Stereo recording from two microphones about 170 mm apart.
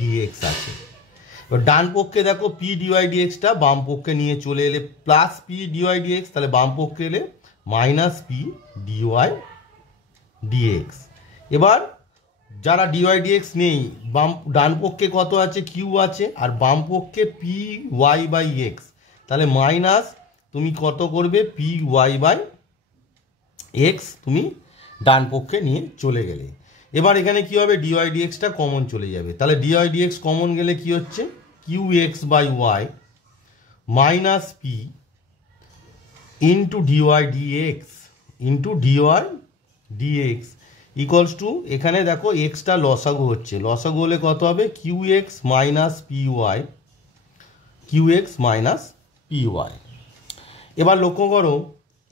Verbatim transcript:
Dx আছে। এবার ডান পক্ষে দেখো পি ডিওয়াই ডিএক্সটা বাম পক্ষে নিয়ে চলে এলে প্লাস পি ডিওয়াই ডিএক্স, তাহলে বাম পক্ষে এলে মাইনাস পি ডিওয়াই ডিএক্স। এবার যারা ডিওয়াই ডিএক্স নেই, বাম ডান পক্ষে কত আছে কিউ আছে, আর বাম পক্ষে পি ওয়াই বাই এক্স, তাহলে মাইনাস তুমি কত করবে পি ওয়াই বাই এক্স তুমি ডান পক্ষে নিয়ে চলে গেলে। এবার এখানে কি হবে ডিওয়াই ডিএক্সটা কমন চলে যাবে, তাহলে ডিওয়াই ডিএক্স কমন গেলে কি হচ্ছে Q x by Y minus P into dy dx into dy dx equals to, এখানে দেখো এক্সটা লসাগু হচ্ছে, লসাগু হলে কত হবে Q x minus P Y, Q x minus P Y. এবার লক্ষ্য করো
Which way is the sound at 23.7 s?
45° left (ahead or behind).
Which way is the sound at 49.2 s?
35° left (ahead or behind).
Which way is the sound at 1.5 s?
40° left (ahead or behind).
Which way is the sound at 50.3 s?
35° left (ahead or behind).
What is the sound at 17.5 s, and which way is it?
A man's voice, 50° left (ahead or behind).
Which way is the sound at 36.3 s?
50° left (ahead or behind).